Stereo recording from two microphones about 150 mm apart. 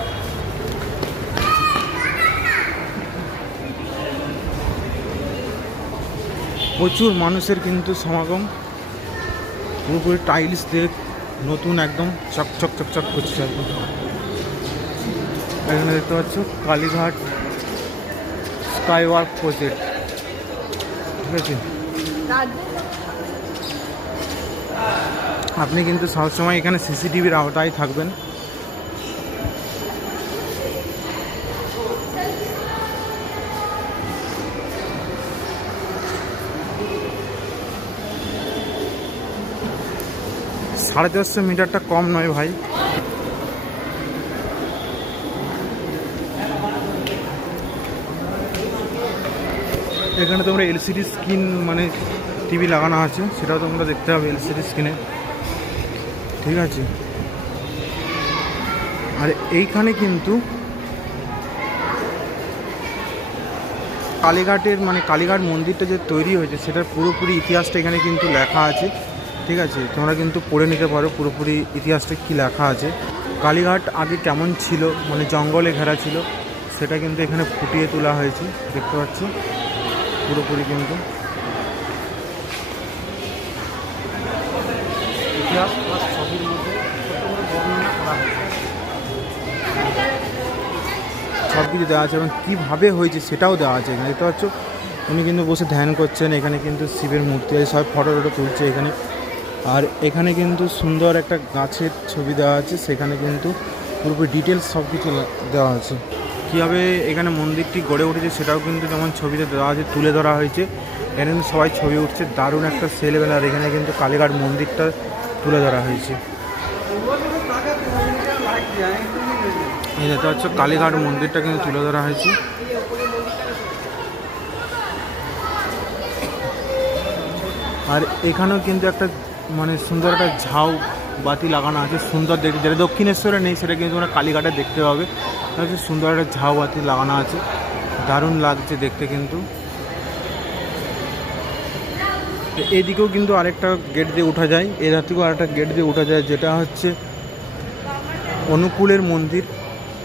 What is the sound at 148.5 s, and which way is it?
Speech, 20° left (ahead or behind).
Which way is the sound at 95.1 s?
25° left (ahead or behind).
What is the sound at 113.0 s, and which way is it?
Speech, 15° left (ahead or behind).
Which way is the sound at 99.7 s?
40° left (ahead or behind).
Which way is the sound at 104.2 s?
25° left (ahead or behind).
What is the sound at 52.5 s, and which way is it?
A man's voice, 5° left (ahead or behind).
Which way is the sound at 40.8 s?
15° left (ahead or behind).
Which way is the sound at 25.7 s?
25° left (ahead or behind).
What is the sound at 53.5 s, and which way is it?
Speech, 15° left (ahead or behind).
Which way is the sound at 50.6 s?
10° left (ahead or behind).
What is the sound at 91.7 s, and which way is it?
Speech, 20° left (ahead or behind).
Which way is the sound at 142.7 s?
10° left (ahead or behind).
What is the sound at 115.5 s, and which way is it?
Speech, 15° left (ahead or behind).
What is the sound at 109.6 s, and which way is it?
Speech, 10° left (ahead or behind).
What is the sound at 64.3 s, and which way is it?
Speech, 20° left (ahead or behind).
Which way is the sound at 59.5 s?
20° left (ahead or behind).